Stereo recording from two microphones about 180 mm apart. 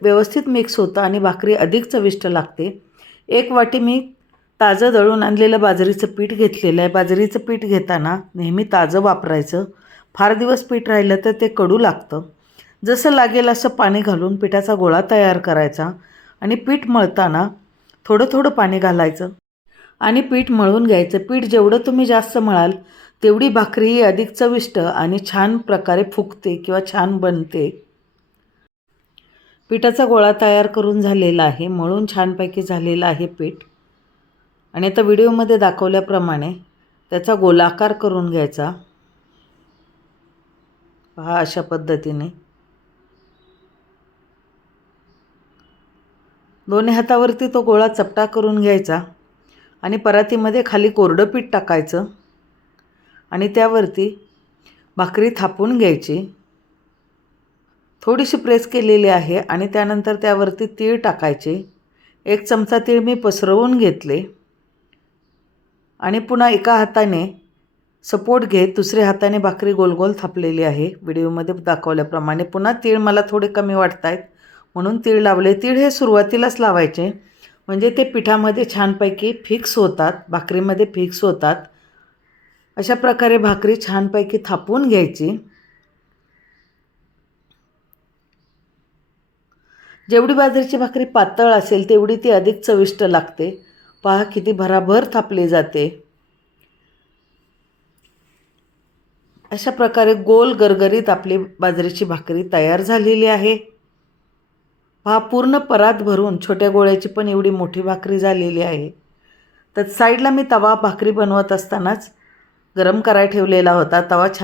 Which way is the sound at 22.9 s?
20° left (ahead or behind).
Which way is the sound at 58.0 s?
20° left (ahead or behind).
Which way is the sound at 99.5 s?
25° left (ahead or behind).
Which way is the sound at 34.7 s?
25° left (ahead or behind).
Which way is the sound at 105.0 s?
20° left (ahead or behind).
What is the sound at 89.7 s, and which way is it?
A woman's voice, 20° left (ahead or behind).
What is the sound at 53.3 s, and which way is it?
A woman's voice, 20° left (ahead or behind).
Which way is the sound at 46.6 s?
20° left (ahead or behind).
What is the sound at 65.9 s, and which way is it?
A woman's voice, 20° left (ahead or behind).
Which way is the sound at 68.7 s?
20° left (ahead or behind).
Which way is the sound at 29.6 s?
30° left (ahead or behind).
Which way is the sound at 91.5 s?
20° left (ahead or behind).